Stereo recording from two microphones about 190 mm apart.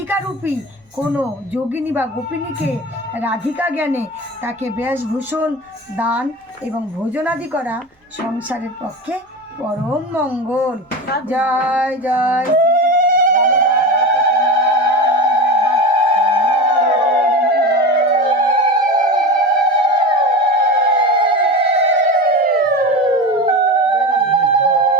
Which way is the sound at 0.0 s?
10° right (ahead or behind).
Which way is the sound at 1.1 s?
10° right (ahead or behind).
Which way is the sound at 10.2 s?
5° right (ahead or behind).